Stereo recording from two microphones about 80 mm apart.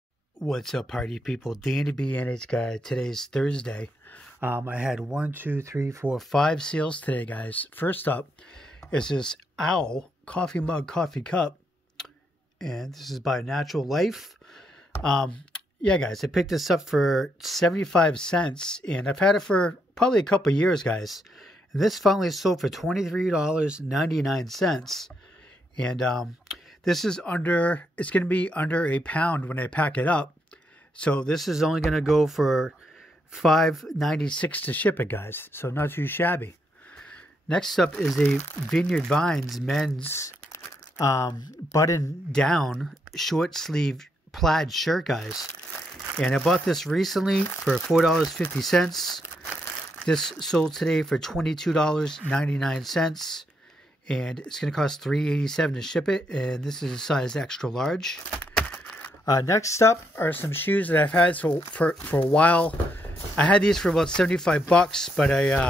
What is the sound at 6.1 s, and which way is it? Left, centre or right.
Speech, centre.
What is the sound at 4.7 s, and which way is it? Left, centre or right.
Speech, centre.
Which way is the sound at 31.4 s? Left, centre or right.
Centre.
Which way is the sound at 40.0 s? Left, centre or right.
Left.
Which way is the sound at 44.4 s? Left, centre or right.
Centre.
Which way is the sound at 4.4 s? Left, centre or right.
Right.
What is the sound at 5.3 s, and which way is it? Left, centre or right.
Speech, right.